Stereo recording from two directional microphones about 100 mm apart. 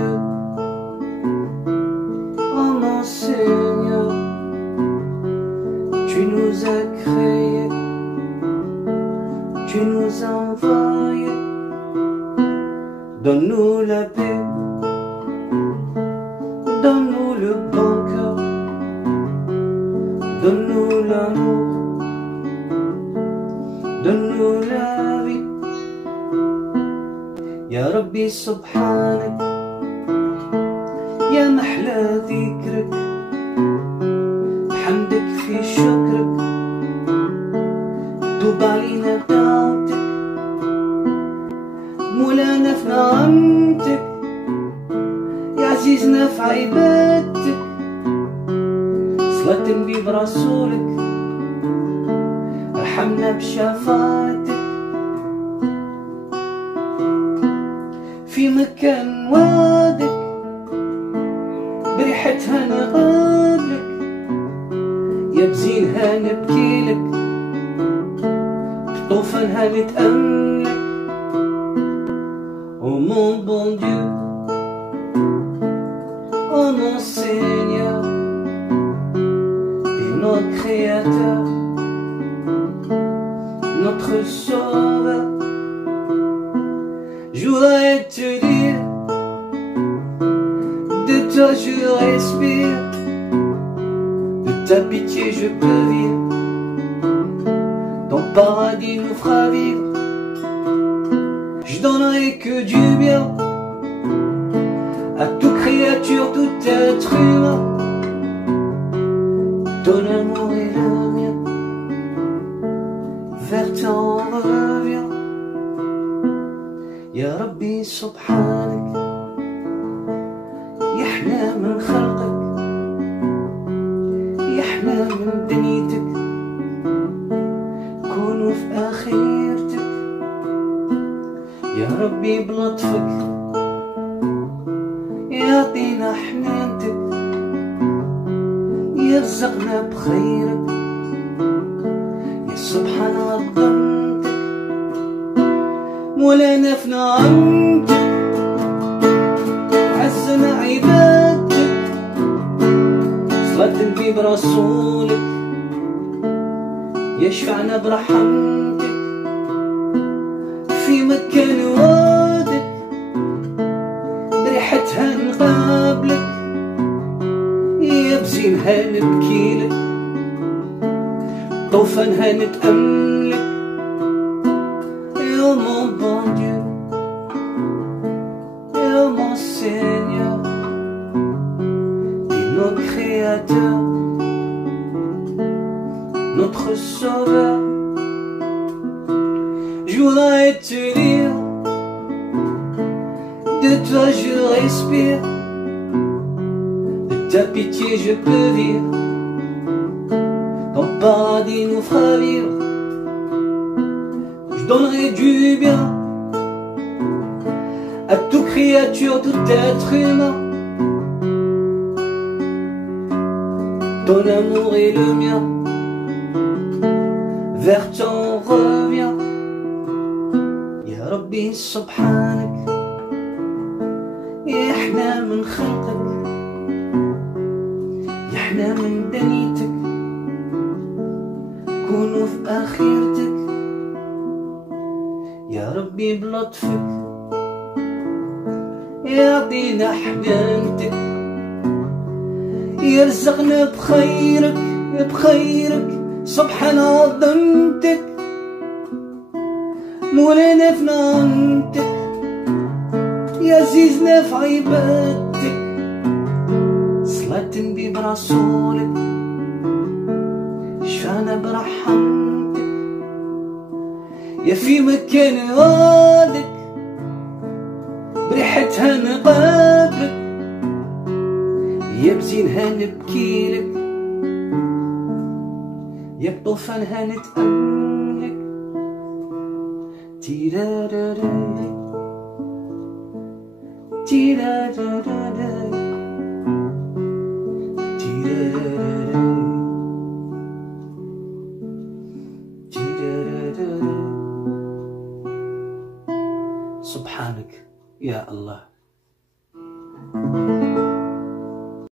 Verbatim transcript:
Oh mon Seigneur, tu nous as créés, tu nous as envoyés. Donne-nous la paix, donne-nous le bon cœur, donne-nous l'amour, donne-nous la vie. Ya Rabbi subhanak, ya mahla dhikrak, بحمدك في شكرك توب علينا بدعوتك، مولانا في نعمتك، يا عزيزنا في عبادتك. صلاة النبي برسولك، ارحمنا بشفاعتك. في مكان وادك بريحتها نقابلك، يا بزينها نبكيلك، بطوفانها نتأملك. Oh mon bon Dieu, oh mon Seigneur, t'es notre Créateur, notre Sauveur. Je voudrais te dire, de toi je respire, de ta pitié je peux vivre, ton paradis nous fera vivre. Je donnerai que du bien à toute créature, tout être humain. Ton amour est le mien, vers toi on revient. يا ربي سبحانك، يحلى من خلقك، يحلى من دنيتك، كونوا في آخرتك. يا ربي بلطفك يعطينا حنانتك، يرزقنا بخيرك، يا سبحان عظمتك. مولانا في نعمتك، عزنا عبادتك. صلاة النبي برسولك، يشفعنا برحمتك في مكان وادك، بريحتها نقابلك يا بزينها نبكيلك، طوفانها نتأملك يا مون بون ديو يا مون سينيور et notre créateur, notre sauveur. Je voudrais te dire, de toi je respire, de ta pitié je peux vivre, ton paradis nous fera vivre. Je donnerai du bien à toute créature, tout être humain. Ton amour est le mien, vers ton revient. يا ربي سبحانك، يا احنا من خلقك، يا احنا من دنيتك، كونوا في اخيرتك. يا ربي بلطفك يعطينا حنانتك، يرزقنا بخيرك بخيرك سبحان عظمتك. مولانا في نعمتك، يا عزيزنا في عبادتك. صلاة النبي برسولك، شفعنا برحمتك يا في مكان وادك، بريحتها نقابلك يا بزينها نبكيلك، يا بطوفانها نتأملك. تيراراراري تيراراراري تيراراراري تيراراراري. سبحانك يا الله.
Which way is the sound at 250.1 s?
Centre (ahead or behind).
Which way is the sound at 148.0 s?
35° right (ahead or behind).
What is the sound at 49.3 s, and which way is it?
Music, 5° right (ahead or behind).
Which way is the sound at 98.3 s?
15° right (ahead or behind).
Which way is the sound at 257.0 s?
Centre (ahead or behind).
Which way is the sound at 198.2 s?
Centre (ahead or behind).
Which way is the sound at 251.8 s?
25° right (ahead or behind).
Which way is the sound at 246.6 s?
5° right (ahead or behind).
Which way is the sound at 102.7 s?
5° right (ahead or behind).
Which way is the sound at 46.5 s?
5° right (ahead or behind).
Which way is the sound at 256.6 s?
35° right (ahead or behind).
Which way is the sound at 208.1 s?
Centre (ahead or behind).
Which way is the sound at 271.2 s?
15° right (ahead or behind).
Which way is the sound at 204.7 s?
Centre (ahead or behind).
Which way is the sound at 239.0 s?
5° right (ahead or behind).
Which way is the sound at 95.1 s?
5° right (ahead or behind).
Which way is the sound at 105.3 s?
Centre (ahead or behind).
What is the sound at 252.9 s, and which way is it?
Music, 10° right (ahead or behind).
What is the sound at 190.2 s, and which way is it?
Music, 5° right (ahead or behind).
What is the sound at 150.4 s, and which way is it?
Music, centre (ahead or behind).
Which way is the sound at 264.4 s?
Centre (ahead or behind).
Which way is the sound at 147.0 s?
5° right (ahead or behind).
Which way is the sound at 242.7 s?
5° right (ahead or behind).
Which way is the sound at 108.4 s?
30° right (ahead or behind).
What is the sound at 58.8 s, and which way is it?
Music, 5° right (ahead or behind).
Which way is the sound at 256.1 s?
20° right (ahead or behind).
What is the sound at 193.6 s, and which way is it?
Music, centre (ahead or behind).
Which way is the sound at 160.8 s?
Centre (ahead or behind).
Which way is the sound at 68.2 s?
20° right (ahead or behind).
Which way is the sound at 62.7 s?
Centre (ahead or behind).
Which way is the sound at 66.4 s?
5° right (ahead or behind).